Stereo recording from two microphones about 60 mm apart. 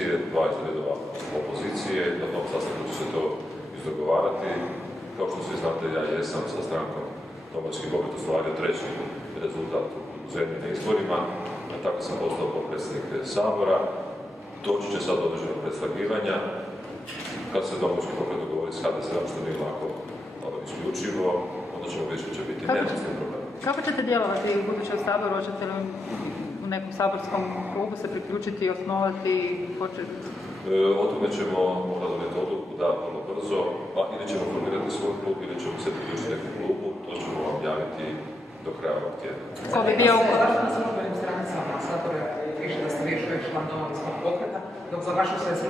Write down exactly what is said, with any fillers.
Dva iz redova opozicije, na tom sastanku će se to izdogovarati. Kao što svi znate, ja jesam sa strankom Domovinski pokret ostvario treći rezultat u zemlji na izborima, a tako sam postao potpredsjednik Sabora. Doći će sad određenog preslagivanja. Kad se Domovinski pokret dogovori s ha de se-om, što nije lako isključivo, onda ćemo vidjeti što će biti nemoćni problem. Kako ćete djelovati u budućem Saboru? Hoćete li u nekom saborskom klubu se priključiti, osnovati? Hoće... E, o tome ćemo donijeti odluku, da, vrlo brzo, pa ili ćemo formirati svoj klub, ili ćemo se priključiti nekom klubu, to ćemo vam javiti do kraja ovog tjedna. Ko bi bio u službenim stranicama Sabora, piše da ste vi još član Domovinskog pokreta, dok za vašu se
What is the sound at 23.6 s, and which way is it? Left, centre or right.
A man's voice, left.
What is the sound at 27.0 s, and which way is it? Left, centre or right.
A man's voice, left.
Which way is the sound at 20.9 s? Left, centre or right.
Centre.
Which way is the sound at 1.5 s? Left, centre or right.
Centre.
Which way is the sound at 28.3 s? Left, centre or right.
Left.